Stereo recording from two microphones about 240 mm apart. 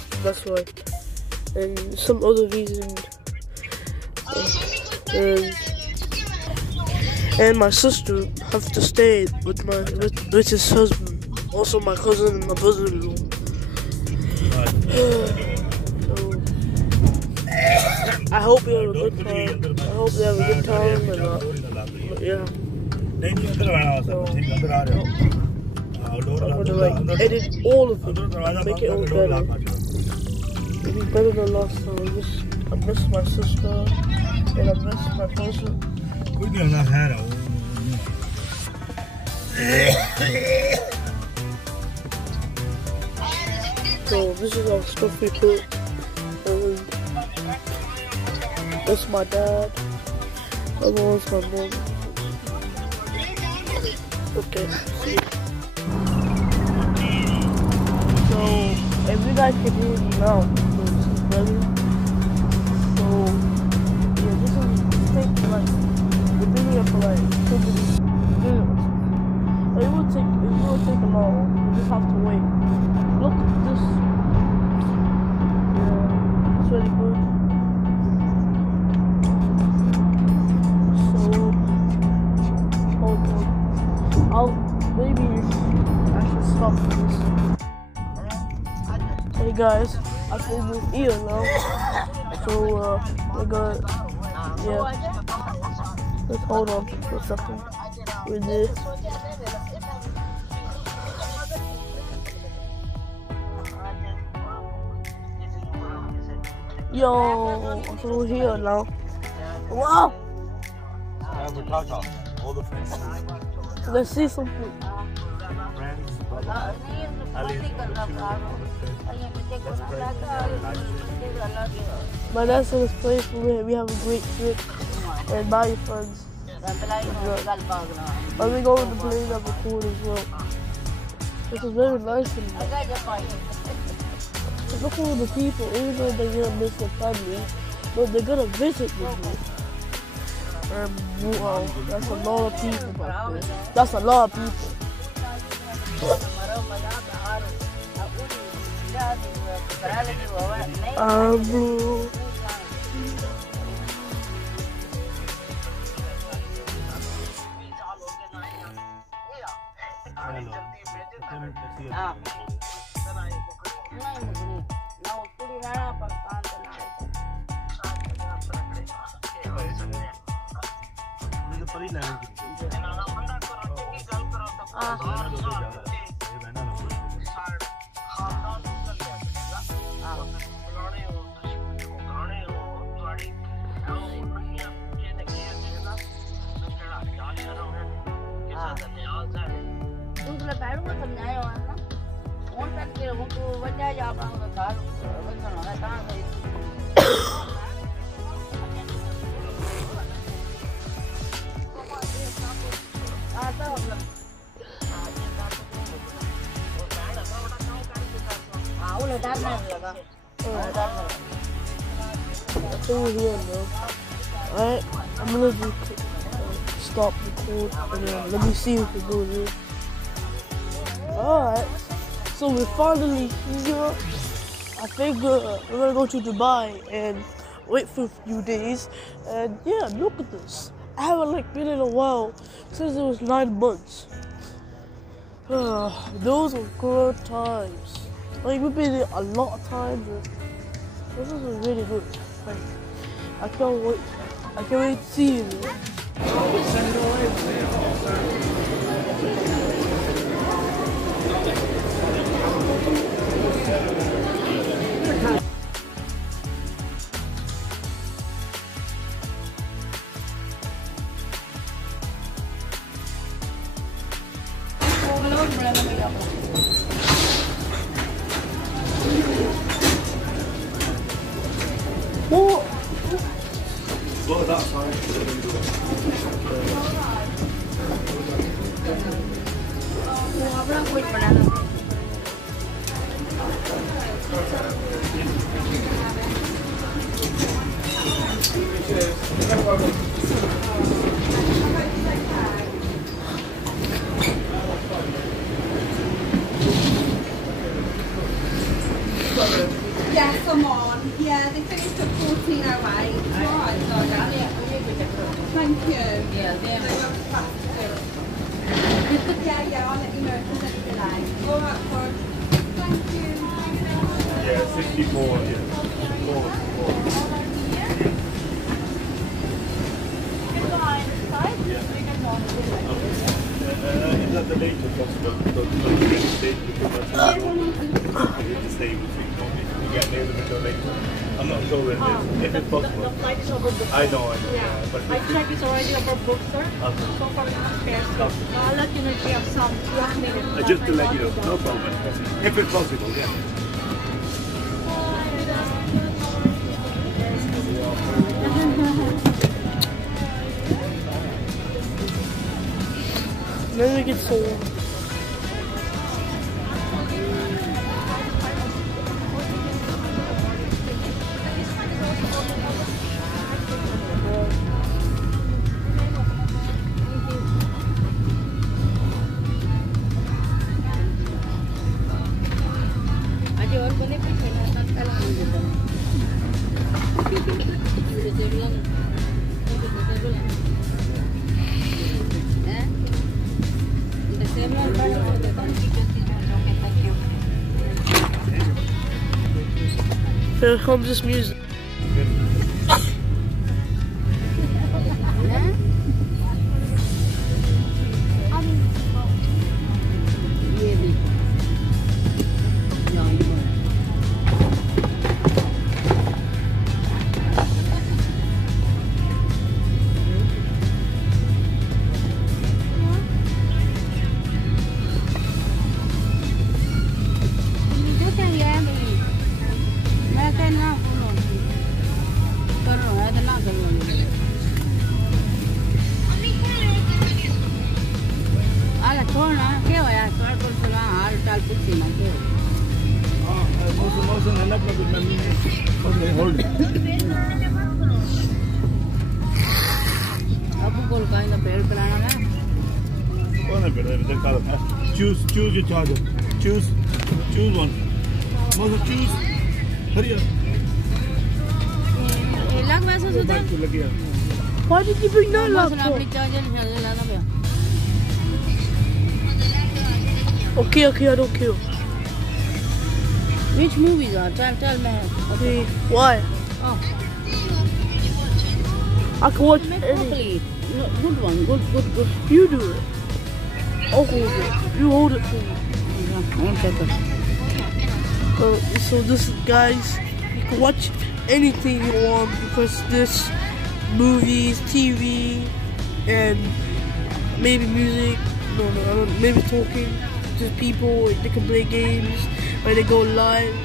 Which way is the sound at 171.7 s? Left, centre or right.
Centre.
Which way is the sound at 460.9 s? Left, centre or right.
Centre.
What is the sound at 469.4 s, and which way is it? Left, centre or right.
Speech, centre.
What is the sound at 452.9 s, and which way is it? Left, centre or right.
Speech, right.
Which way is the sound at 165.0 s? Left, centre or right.
Centre.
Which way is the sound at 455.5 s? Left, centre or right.
Centre.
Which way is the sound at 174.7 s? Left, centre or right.
Centre.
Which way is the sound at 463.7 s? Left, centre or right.
Right.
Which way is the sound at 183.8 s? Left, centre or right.
Centre.